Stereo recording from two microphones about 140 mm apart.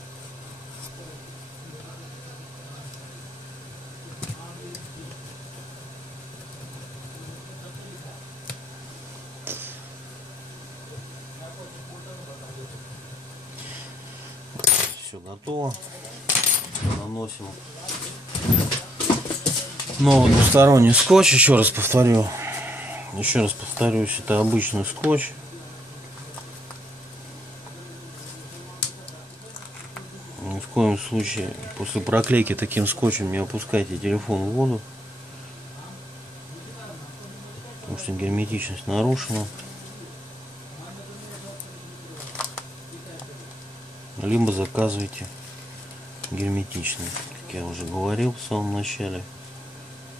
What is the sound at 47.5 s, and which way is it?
Speech, centre (ahead or behind).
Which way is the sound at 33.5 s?
10° right (ahead or behind).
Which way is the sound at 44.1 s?
10° right (ahead or behind).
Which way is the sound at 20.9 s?
5° right (ahead or behind).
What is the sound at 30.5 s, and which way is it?
Speech, 5° right (ahead or behind).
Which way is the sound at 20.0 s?
Centre (ahead or behind).